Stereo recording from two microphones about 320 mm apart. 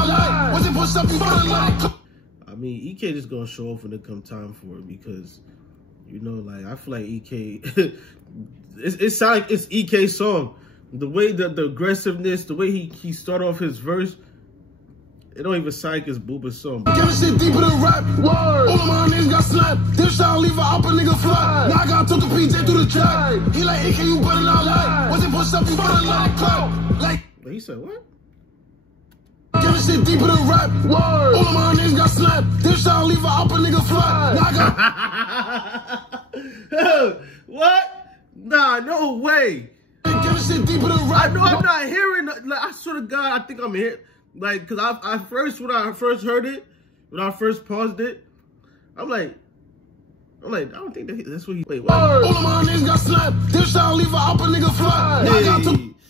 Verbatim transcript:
I mean, E K just gonna show off when it come time for it because, you know, like I feel like E K, it, it sounds like it's E K's song. The way that the aggressiveness, the way he he start off his verse, it don't even sound like it's Booba's song. Give a shit deeper than rap. Word. All my niggas got slapped. This shot leave a up a nigga fly. Now I got took a P J through the track. He like, E K, you better not lie. Once you push up, you better not clout. Like, he said what? Give a shit deeper than rap. Word. All my niggas got slapped. This shot leave a up a nigga fly. Now I got what? Nah, no way. Give a shit deeper than rap. I know I'm not hearing. Like, I swear to God, I think I'm hearing. Like, cause I, I first when I first heard it, when I first paused it, I'm like, I'm like, I don't think that he, that's what he. Wait, what? All of my niggas got slapped. This shot leave a up a nigga fly. Hey,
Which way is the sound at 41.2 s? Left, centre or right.
Centre.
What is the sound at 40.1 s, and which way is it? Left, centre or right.
Music, centre.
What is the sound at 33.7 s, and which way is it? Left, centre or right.
Music, centre.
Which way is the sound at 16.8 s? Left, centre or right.
Centre.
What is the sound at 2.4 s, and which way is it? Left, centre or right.
A man's voice, centre.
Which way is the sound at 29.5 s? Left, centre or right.
Centre.